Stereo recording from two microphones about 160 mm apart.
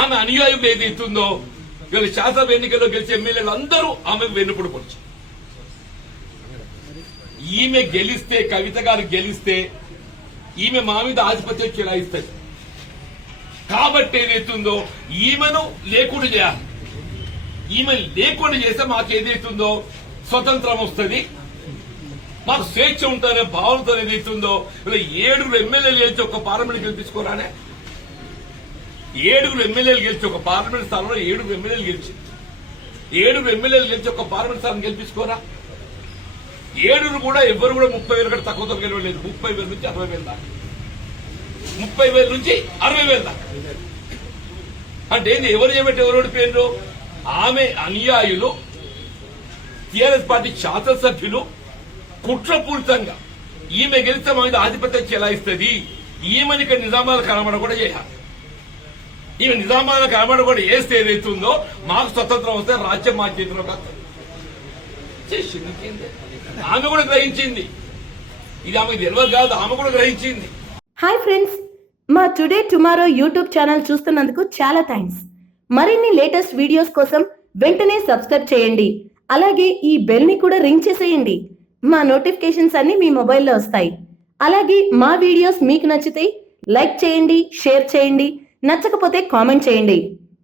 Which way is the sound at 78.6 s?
40° left (ahead or behind).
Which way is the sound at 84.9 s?
10° right (ahead or behind).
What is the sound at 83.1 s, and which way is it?
A woman's voice, centre (ahead or behind).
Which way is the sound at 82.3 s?
10° right (ahead or behind).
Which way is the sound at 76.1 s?
10° right (ahead or behind).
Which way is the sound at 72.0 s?
Centre (ahead or behind).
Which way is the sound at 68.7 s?
35° right (ahead or behind).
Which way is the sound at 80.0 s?
15° right (ahead or behind).